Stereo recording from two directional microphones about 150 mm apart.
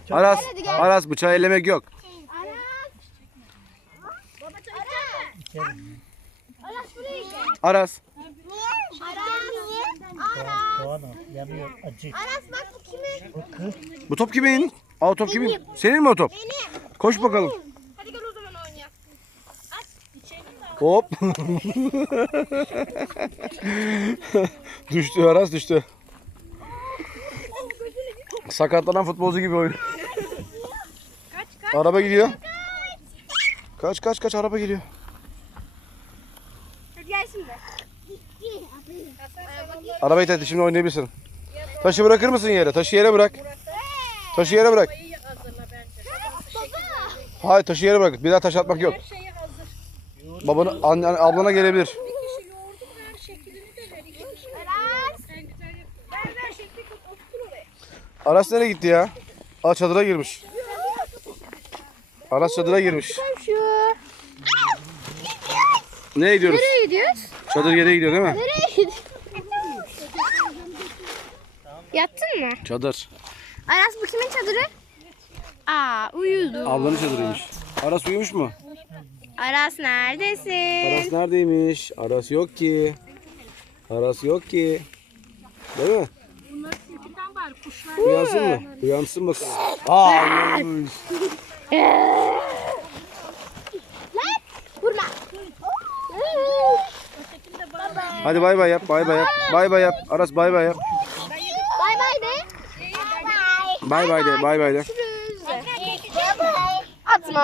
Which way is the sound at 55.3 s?
90° right.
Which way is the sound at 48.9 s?
85° right.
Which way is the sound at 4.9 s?
75° left (ahead or behind).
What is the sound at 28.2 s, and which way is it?
Speech, centre (ahead or behind).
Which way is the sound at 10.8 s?
90° right.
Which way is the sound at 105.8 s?
5° right (ahead or behind).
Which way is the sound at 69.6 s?
20° right (ahead or behind).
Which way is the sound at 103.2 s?
45° right (ahead or behind).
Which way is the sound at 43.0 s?
15° right (ahead or behind).